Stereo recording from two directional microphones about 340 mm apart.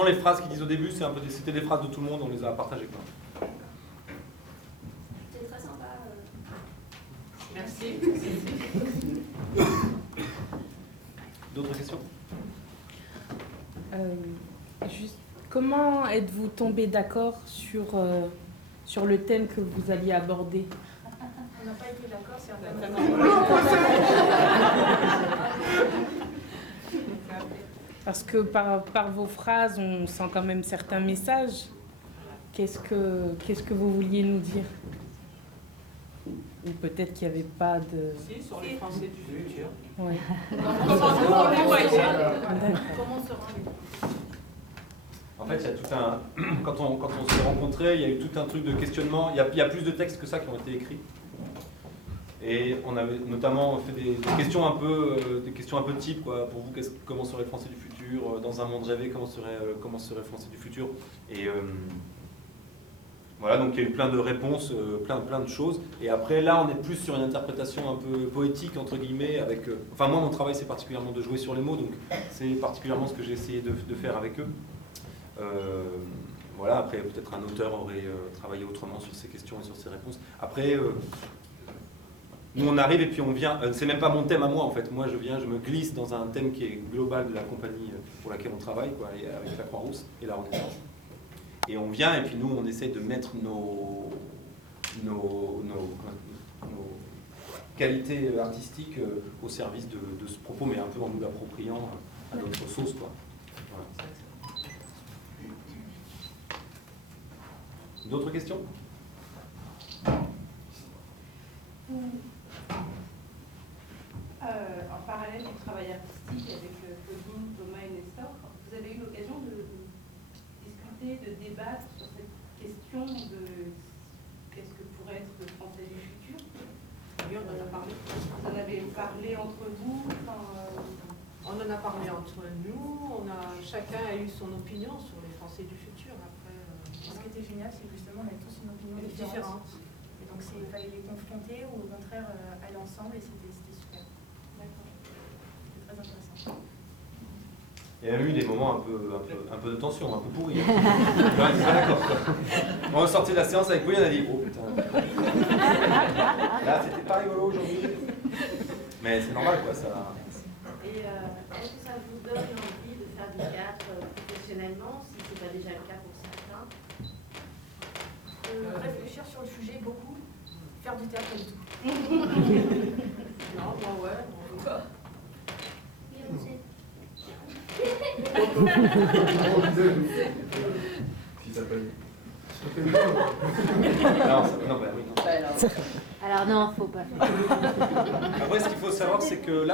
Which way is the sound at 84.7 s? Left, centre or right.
Centre.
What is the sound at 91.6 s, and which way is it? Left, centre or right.
A man's voice, centre.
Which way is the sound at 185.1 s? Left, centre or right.
Centre.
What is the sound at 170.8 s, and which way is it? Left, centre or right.
Speech, centre.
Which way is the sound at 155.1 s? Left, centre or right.
Centre.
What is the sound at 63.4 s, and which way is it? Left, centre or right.
A man's voice, centre.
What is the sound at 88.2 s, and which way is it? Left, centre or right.
A man's voice, centre.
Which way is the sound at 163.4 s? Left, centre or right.
Centre.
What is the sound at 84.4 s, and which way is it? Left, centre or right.
Speech, centre.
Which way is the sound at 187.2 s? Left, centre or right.
Centre.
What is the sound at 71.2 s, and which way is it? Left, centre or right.
A man's voice, centre.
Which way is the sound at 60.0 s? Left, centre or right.
Centre.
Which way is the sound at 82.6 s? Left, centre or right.
Centre.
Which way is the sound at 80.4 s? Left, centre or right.
Centre.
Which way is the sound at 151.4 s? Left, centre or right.
Centre.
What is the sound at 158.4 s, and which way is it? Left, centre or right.
Chuckle, centre.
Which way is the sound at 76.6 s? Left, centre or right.
Centre.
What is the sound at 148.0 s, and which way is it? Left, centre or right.
A man's voice, centre.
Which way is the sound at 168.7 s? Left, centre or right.
Centre.